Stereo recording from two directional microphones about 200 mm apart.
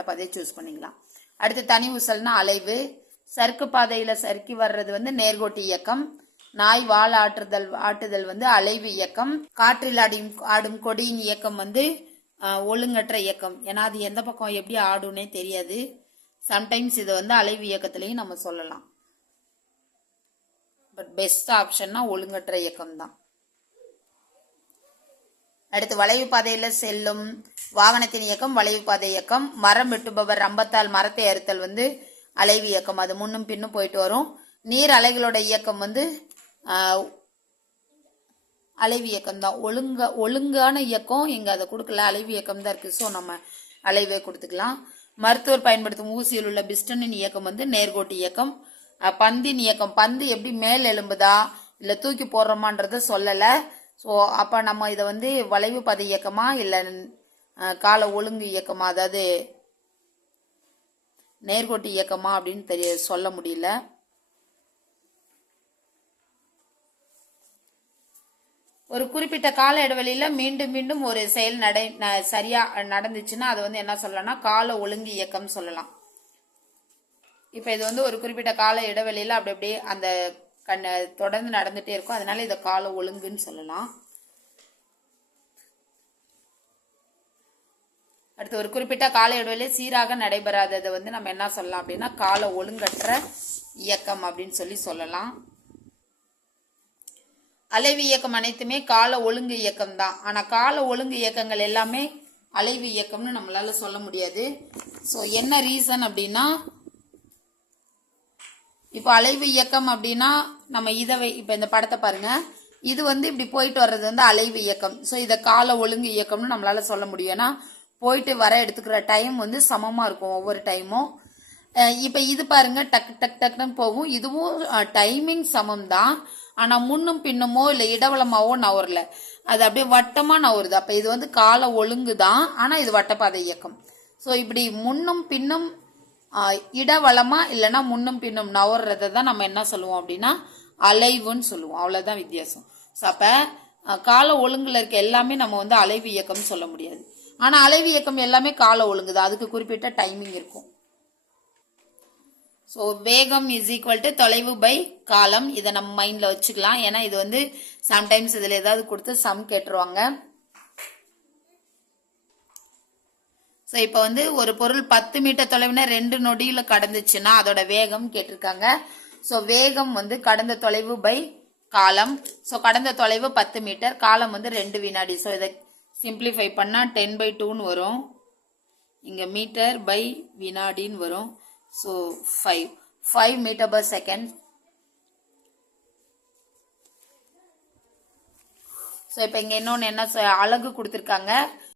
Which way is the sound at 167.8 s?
25° left (ahead or behind).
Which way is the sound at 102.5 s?
25° left (ahead or behind).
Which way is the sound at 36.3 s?
20° left (ahead or behind).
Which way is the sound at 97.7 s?
5° left (ahead or behind).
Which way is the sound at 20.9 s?
20° left (ahead or behind).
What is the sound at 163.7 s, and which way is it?
Speech, 40° left (ahead or behind).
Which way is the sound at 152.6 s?
25° left (ahead or behind).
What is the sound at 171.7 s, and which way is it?
Speech, centre (ahead or behind).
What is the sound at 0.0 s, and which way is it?
A woman's voice, 15° left (ahead or behind).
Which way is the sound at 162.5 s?
20° left (ahead or behind).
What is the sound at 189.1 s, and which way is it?
A woman's voice, 15° left (ahead or behind).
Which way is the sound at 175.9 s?
25° left (ahead or behind).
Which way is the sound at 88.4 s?
10° left (ahead or behind).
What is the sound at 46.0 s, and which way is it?
Speech, 25° left (ahead or behind).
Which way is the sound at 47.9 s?
30° left (ahead or behind).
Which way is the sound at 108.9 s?
15° left (ahead or behind).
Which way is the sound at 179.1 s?
35° left (ahead or behind).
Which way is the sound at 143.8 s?
30° left (ahead or behind).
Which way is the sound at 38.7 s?
20° left (ahead or behind).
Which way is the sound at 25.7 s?
15° left (ahead or behind).